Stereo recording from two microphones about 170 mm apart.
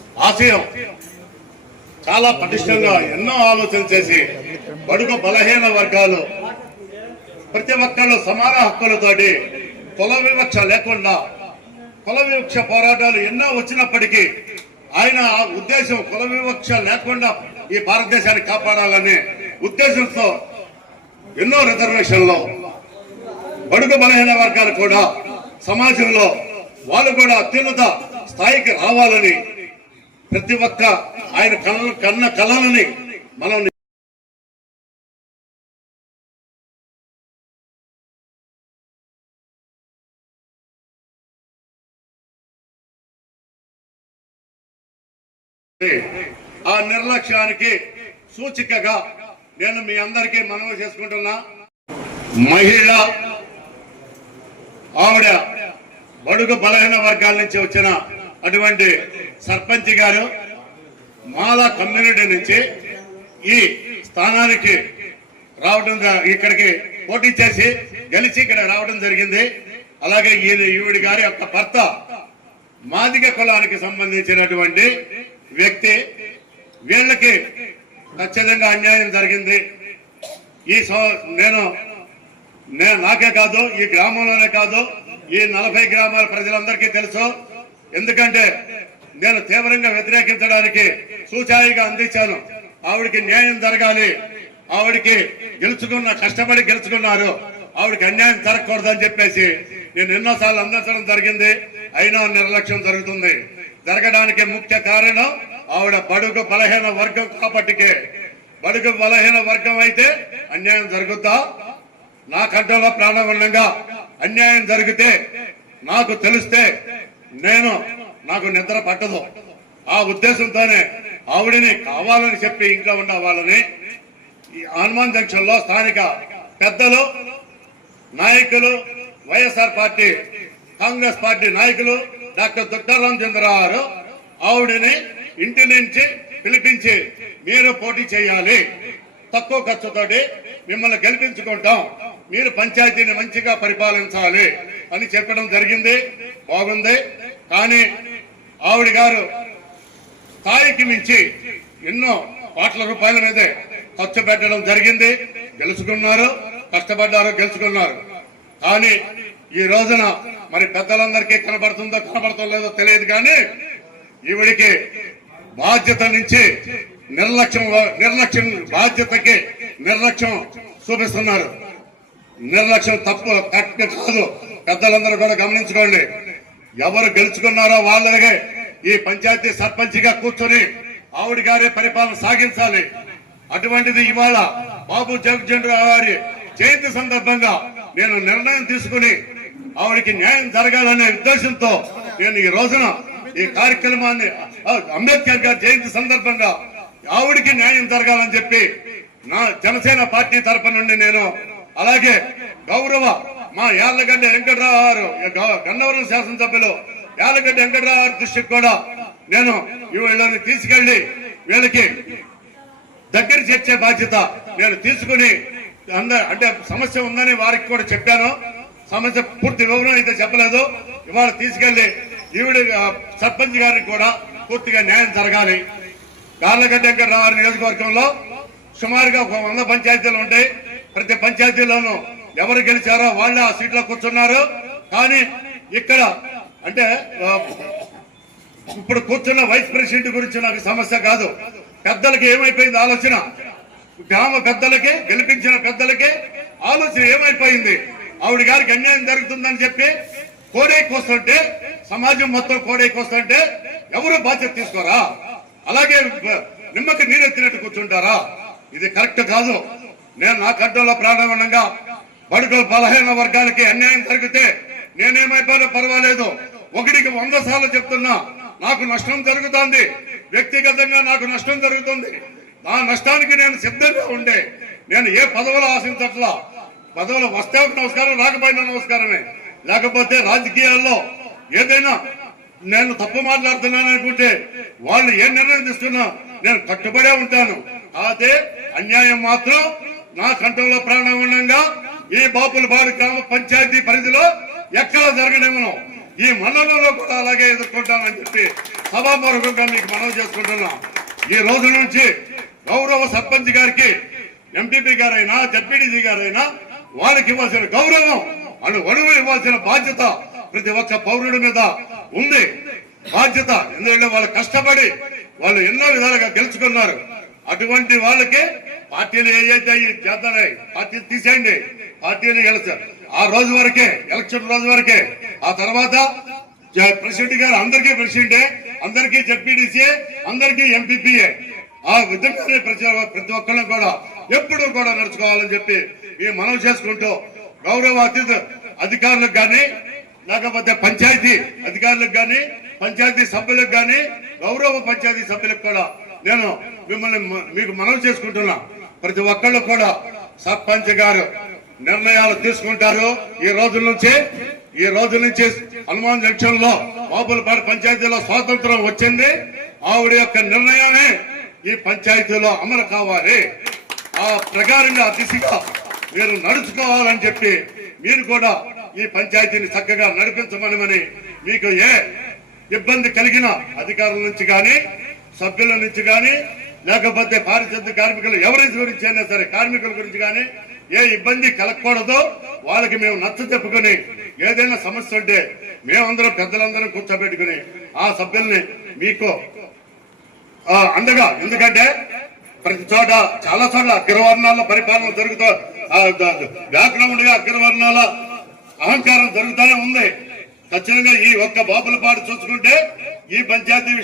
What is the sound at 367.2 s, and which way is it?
A man's voice, 65° right (ahead or behind).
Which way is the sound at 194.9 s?
65° right (ahead or behind).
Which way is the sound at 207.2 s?
70° right (ahead or behind).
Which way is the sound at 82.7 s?
65° right (ahead or behind).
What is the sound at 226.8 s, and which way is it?
A man's voice, 65° right (ahead or behind).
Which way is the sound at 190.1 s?
60° right (ahead or behind).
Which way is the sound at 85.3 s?
60° right (ahead or behind).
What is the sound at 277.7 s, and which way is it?
A man's voice, 65° right (ahead or behind).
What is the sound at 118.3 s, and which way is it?
A man's voice, 70° right (ahead or behind).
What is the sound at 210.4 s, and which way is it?
A man's voice, 65° right (ahead or behind).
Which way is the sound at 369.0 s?
65° right (ahead or behind).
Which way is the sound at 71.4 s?
60° right (ahead or behind).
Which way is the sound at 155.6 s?
35° right (ahead or behind).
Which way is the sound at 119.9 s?
65° right (ahead or behind).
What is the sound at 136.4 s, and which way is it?
A man's voice, 65° right (ahead or behind).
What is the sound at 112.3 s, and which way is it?
A man's voice, 70° right (ahead or behind).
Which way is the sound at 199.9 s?
70° right (ahead or behind).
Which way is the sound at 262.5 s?
65° right (ahead or behind).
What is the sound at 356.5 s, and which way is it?
A man's voice, 65° right (ahead or behind).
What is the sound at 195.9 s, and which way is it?
A man's voice, 40° right (ahead or behind).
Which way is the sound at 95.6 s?
70° right (ahead or behind).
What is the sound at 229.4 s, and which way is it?
A man's voice, 65° right (ahead or behind).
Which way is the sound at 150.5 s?
70° right (ahead or behind).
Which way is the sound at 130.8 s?
65° right (ahead or behind).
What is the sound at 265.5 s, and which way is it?
A man's voice, 65° right (ahead or behind).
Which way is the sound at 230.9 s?
65° right (ahead or behind).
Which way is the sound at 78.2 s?
60° right (ahead or behind).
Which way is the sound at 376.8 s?
65° right (ahead or behind).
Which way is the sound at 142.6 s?
65° right (ahead or behind).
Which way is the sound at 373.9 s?
65° right (ahead or behind).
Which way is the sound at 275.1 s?
65° right (ahead or behind).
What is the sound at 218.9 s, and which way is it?
A man's voice, 65° right (ahead or behind).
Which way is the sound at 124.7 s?
65° right (ahead or behind).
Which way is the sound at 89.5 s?
60° right (ahead or behind).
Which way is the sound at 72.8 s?
60° right (ahead or behind).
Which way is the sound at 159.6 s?
65° right (ahead or behind).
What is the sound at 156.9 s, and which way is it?
A man's voice, 70° right (ahead or behind).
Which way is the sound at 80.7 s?
65° right (ahead or behind).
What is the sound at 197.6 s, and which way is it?
A man's voice, 60° right (ahead or behind).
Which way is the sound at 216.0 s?
65° right (ahead or behind).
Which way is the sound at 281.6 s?
65° right (ahead or behind).